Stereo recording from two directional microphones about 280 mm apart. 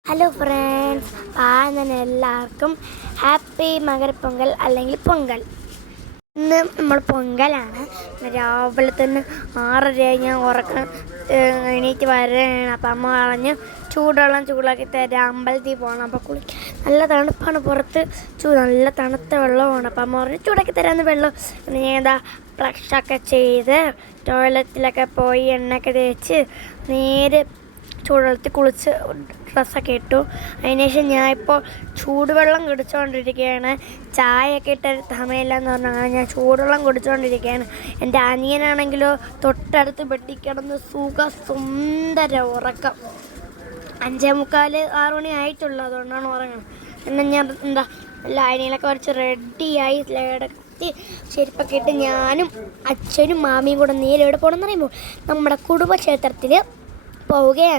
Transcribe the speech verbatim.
Hello friends, ആദ്യം എല്ലാവർക്കും happy Makarapongal അല്ലെങ്കിൽ പൊങ്കൽ. ഇന്ന് നമ്മൾ പൊങ്കലാണ്. രാവിലെ തന്നെ ആറര ഞാൻ ഉറക്കം എണീറ്റ് വരെയാണ്. അപ്പം അമ്മ പറഞ്ഞ് ചൂടുവെള്ളം ചൂടാക്കി തരാം, അമ്പലത്തിൽ പോകണം. അപ്പോൾ കുളി നല്ല തണുപ്പാണ്, പുറത്ത് ചൂട് നല്ല തണുത്ത വെള്ളമാണ്. അപ്പം അമ്മ പറഞ്ഞ് ചൂടാക്കി തരാമെന്ന് വെള്ളം. ഞാൻ എന്താ ഫ്ലഷൊക്കെ ചെയ്ത് ടോയ്ലറ്റിലൊക്കെ പോയി എണ്ണയൊക്കെ തേച്ച് നേരെ ചൂടുവെള്ളത്തിൽ കുളിച്ച് ഡ്രസ്സൊക്കെ ഇട്ടു. അതിനുശേഷം ഞാൻ ഇപ്പോൾ ചൂടുവെള്ളം കുടിച്ചുകൊണ്ടിരിക്കുകയാണ്. ചായയൊക്കെ ഇട്ട സമയമില്ലെന്ന് പറഞ്ഞാൽ ഞാൻ ചൂടുവെള്ളം കുടിച്ചുകൊണ്ടിരിക്കുകയാണ്. എൻ്റെ അനിയനാണെങ്കിലോ തൊട്ടടുത്ത് വെട്ടിക്കിടന്ന് സുഖ സുന്ദര ഉറക്കം. അഞ്ചേ മുക്കാൽ ആറു മണി ആയിട്ടുള്ളൂ, അതുകൊണ്ടാണ് ഉറങ്ങുന്നത്. എന്നാൽ ഞാൻ എന്താ ലൈനിലൊക്കെ കുറച്ച് റെഡിയായി സ്ലൈഡൊക്കെ ചെരുപ്പൊക്കെ ഇട്ട് ഞാനും അച്ഛനും മാമിയും കൂടെ നേരെ എവിടെ പോകണമെന്ന് പറയുമ്പോൾ നമ്മുടെ കുടുംബക്ഷേത്രത്തിൽ പോവുകയാണ്.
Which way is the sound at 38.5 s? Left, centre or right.
Right.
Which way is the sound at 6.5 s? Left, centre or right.
Right.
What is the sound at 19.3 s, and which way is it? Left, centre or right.
A woman's voice, right.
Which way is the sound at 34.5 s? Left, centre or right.
Right.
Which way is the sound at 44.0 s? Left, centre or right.
Right.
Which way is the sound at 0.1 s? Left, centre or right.
Right.